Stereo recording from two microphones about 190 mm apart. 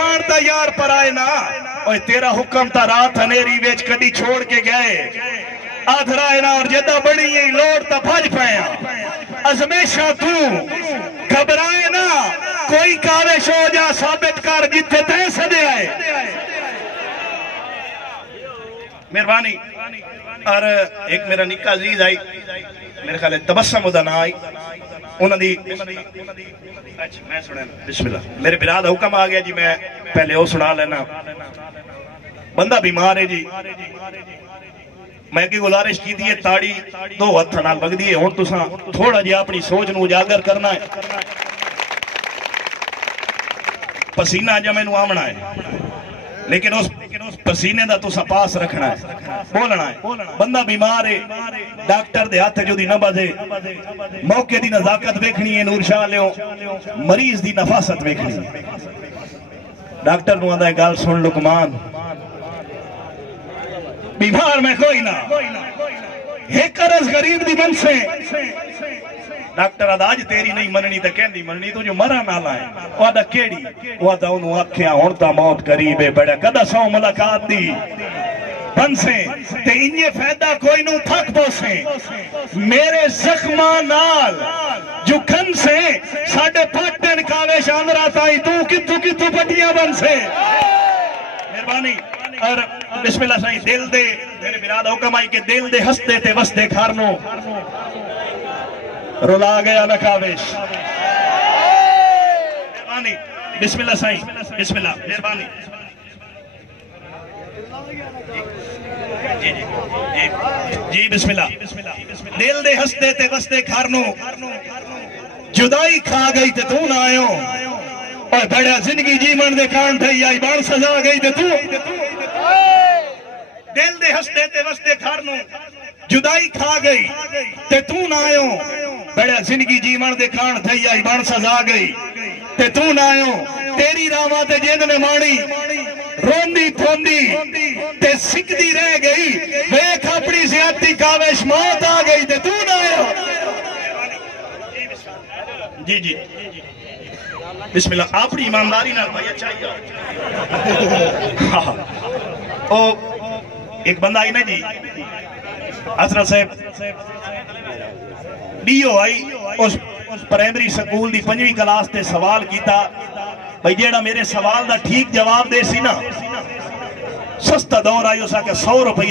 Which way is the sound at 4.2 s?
Centre (ahead or behind).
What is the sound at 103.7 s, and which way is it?
A man's voice, 60° left (ahead or behind).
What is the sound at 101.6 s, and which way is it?
Crowd, 20° left (ahead or behind).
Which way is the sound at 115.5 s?
35° left (ahead or behind).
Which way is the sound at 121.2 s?
35° left (ahead or behind).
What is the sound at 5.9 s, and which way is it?
A man's voice, 35° left (ahead or behind).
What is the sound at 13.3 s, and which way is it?
A man's voice, 35° left (ahead or behind).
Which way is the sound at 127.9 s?
35° left (ahead or behind).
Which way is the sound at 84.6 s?
35° left (ahead or behind).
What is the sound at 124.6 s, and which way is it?
A man's voice, 35° left (ahead or behind).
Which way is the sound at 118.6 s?
35° left (ahead or behind).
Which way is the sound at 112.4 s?
35° left (ahead or behind).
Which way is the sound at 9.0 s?
35° left (ahead or behind).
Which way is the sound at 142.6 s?
35° left (ahead or behind).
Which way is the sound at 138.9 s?
35° left (ahead or behind).